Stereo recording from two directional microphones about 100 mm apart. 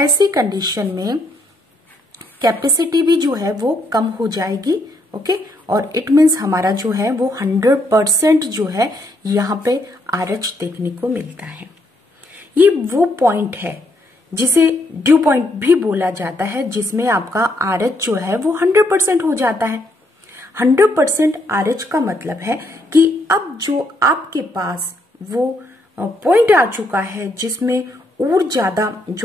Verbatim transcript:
ऐसी कंडीशन में कैपेसिटी भी जो है वो कम हो जाएगी। Okay okay? और इट मीन्स हमारा जो है वो हंड्रेड परसेंट जो है यहाँ पे आरएच देखने को मिलता है। ये वो पॉइंट है जिसे ड्यू पॉइंट भी बोला जाता है, जिसमें आपका आरएच जो है वो हंड्रेड परसेंट हो जाता है। हंड्रेड परसेंट आरएच का मतलब है कि अब जो आपके पास वो पॉइंट आ चुका है जिसमें और ज्यादा जो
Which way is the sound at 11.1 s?
15° right (ahead or behind).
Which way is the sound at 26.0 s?
20° right (ahead or behind).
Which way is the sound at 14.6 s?
25° right (ahead or behind).